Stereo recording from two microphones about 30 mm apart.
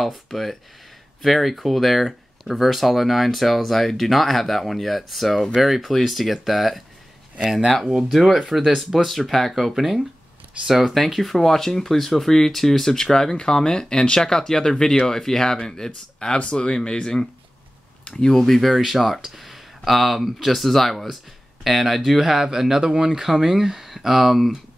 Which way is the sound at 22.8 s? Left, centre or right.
Right.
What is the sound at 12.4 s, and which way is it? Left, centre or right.
Speech, centre.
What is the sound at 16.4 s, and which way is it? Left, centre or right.
Speech, left.